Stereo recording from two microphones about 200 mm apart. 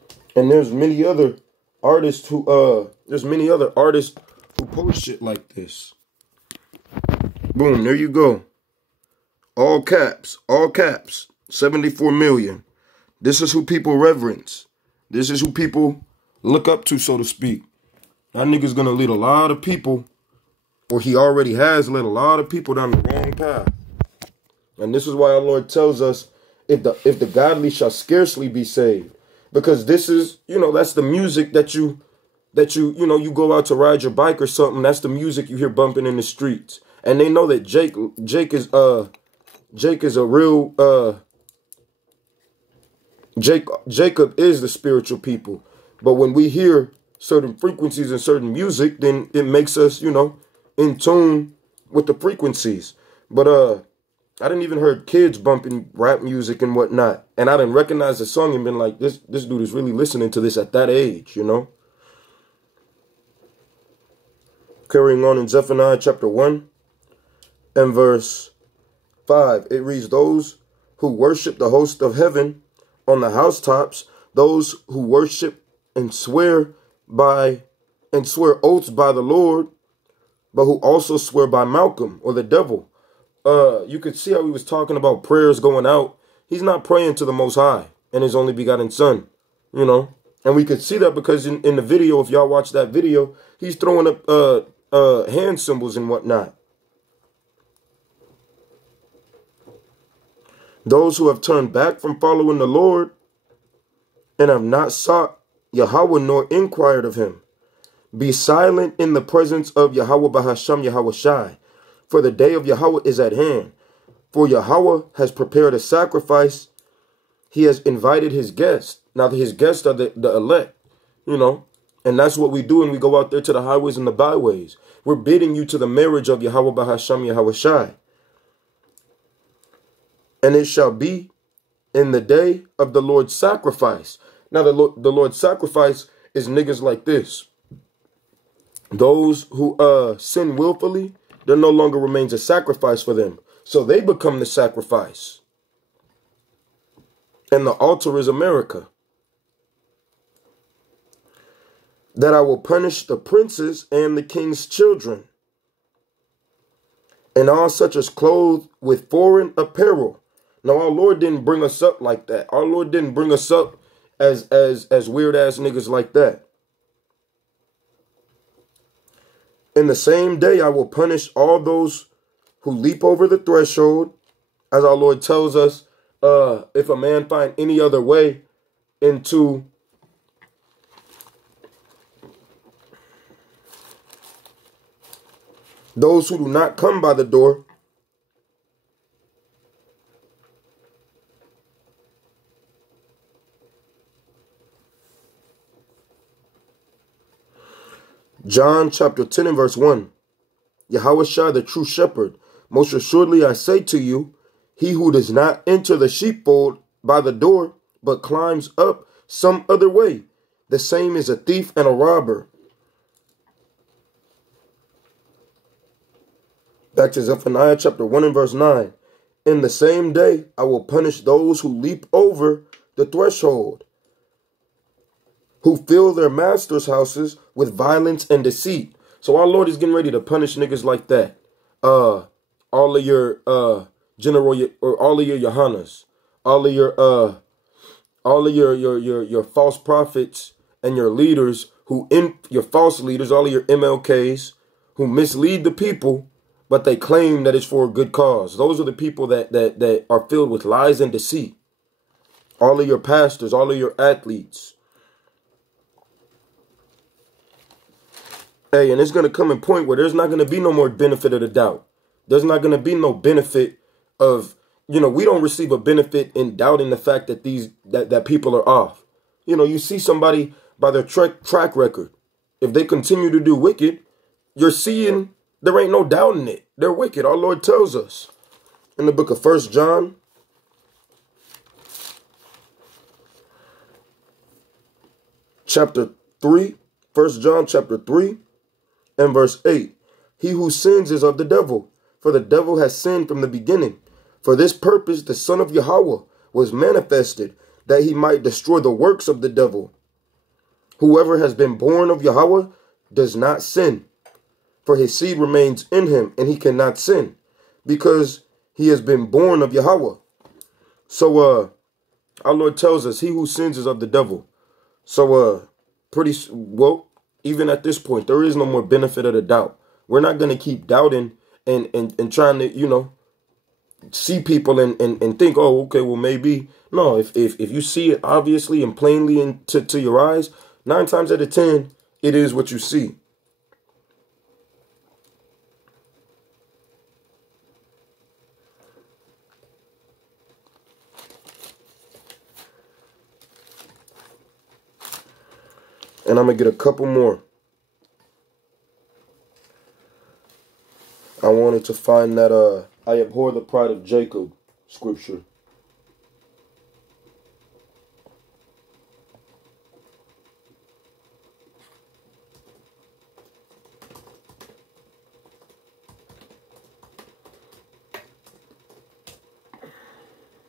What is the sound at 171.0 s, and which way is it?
Speech, 45° left (ahead or behind).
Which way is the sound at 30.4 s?
Centre (ahead or behind).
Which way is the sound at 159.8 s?
20° right (ahead or behind).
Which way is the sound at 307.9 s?
45° left (ahead or behind).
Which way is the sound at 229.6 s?
Centre (ahead or behind).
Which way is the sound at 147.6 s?
10° right (ahead or behind).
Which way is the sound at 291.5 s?
40° left (ahead or behind).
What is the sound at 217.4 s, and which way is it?
Speech, 10° right (ahead or behind).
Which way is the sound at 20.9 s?
15° left (ahead or behind).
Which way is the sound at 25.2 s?
15° right (ahead or behind).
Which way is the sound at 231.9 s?
10° right (ahead or behind).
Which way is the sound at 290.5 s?
40° left (ahead or behind).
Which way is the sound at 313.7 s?
10° right (ahead or behind).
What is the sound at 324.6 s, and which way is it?
Speech, centre (ahead or behind).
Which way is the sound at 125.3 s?
Centre (ahead or behind).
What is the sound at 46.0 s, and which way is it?
Speech, 5° right (ahead or behind).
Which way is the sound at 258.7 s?
Centre (ahead or behind).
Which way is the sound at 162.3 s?
Centre (ahead or behind).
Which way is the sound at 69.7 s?
20° right (ahead or behind).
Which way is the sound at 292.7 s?
45° left (ahead or behind).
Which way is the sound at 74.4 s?
40° left (ahead or behind).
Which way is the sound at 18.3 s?
30° left (ahead or behind).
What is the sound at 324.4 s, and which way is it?
Speech, 10° right (ahead or behind).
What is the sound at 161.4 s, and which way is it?
Speech, 5° left (ahead or behind).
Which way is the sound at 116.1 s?
5° right (ahead or behind).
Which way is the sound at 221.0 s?
40° left (ahead or behind).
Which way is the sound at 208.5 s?
45° left (ahead or behind).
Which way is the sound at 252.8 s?
5° right (ahead or behind).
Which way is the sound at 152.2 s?
10° right (ahead or behind).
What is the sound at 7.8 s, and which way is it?
Speech, 5° right (ahead or behind).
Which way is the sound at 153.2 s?
45° left (ahead or behind).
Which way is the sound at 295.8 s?
45° left (ahead or behind).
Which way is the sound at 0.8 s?
10° right (ahead or behind).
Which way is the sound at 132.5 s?
5° right (ahead or behind).